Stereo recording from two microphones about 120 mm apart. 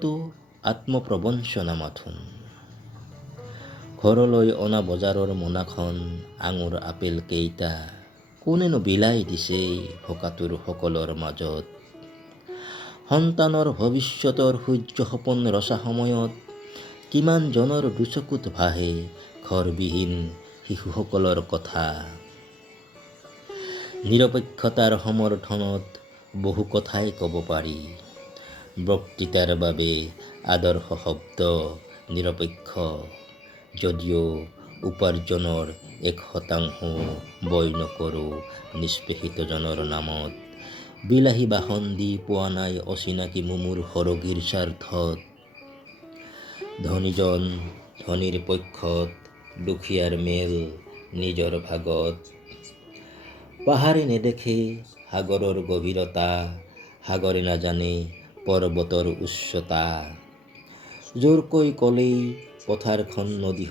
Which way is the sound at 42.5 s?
45° right (ahead or behind).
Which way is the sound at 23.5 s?
40° right (ahead or behind).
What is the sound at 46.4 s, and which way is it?
Music, 45° right (ahead or behind).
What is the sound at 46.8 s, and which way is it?
A man's voice, 45° right (ahead or behind).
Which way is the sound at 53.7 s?
60° right (ahead or behind).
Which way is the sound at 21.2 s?
40° right (ahead or behind).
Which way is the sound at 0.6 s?
40° right (ahead or behind).